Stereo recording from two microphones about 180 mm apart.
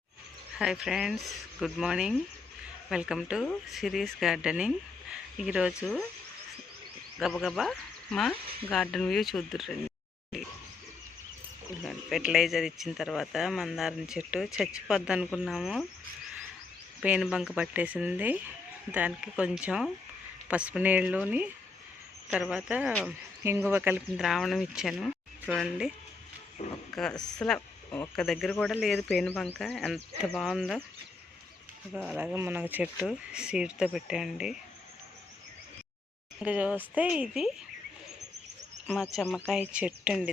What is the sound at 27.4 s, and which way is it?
Speech, 5° left (ahead or behind).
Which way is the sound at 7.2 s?
Centre (ahead or behind).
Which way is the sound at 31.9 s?
10° right (ahead or behind).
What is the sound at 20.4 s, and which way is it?
Speech, 5° right (ahead or behind).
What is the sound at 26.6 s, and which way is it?
Speech, 40° left (ahead or behind).